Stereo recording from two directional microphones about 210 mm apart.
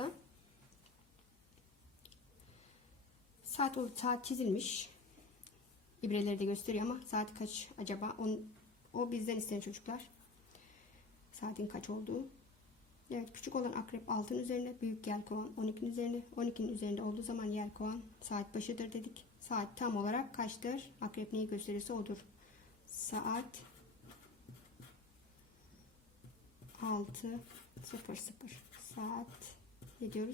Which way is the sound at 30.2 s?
40° left (ahead or behind).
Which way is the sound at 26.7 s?
40° left (ahead or behind).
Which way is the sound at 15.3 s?
35° left (ahead or behind).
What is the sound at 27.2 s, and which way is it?
Speech, 40° left (ahead or behind).